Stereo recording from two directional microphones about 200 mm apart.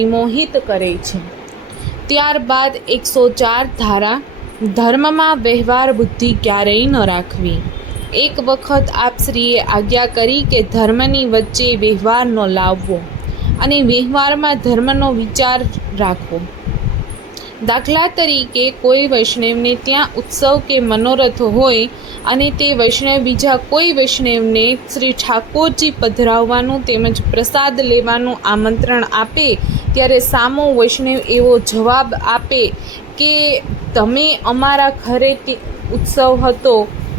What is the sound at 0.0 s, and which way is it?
A woman's voice, 20° right (ahead or behind).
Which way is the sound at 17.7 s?
20° right (ahead or behind).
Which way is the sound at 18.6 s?
20° right (ahead or behind).